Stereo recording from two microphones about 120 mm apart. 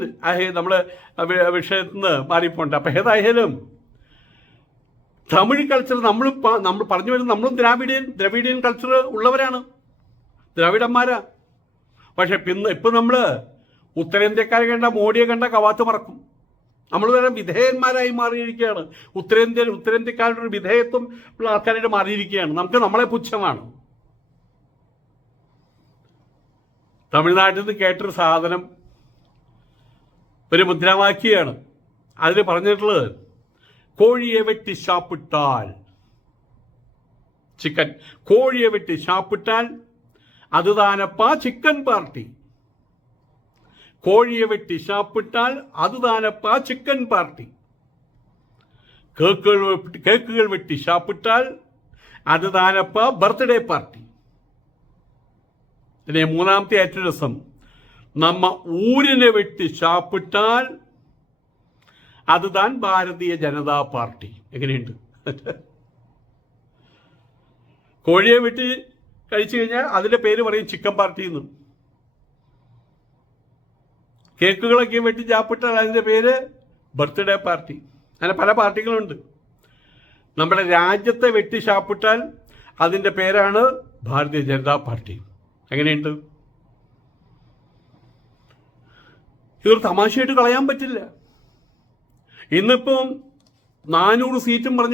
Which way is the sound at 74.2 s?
15° left (ahead or behind).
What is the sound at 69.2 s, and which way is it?
Speech, 10° left (ahead or behind).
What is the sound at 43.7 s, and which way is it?
A man's voice, 20° left (ahead or behind).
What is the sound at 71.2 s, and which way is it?
A man's voice, 20° left (ahead or behind).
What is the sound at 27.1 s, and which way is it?
A man's voice, 10° left (ahead or behind).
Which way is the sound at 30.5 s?
10° left (ahead or behind).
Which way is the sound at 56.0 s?
10° left (ahead or behind).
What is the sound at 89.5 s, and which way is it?
A man's voice, 15° left (ahead or behind).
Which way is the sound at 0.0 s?
15° left (ahead or behind).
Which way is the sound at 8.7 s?
15° left (ahead or behind).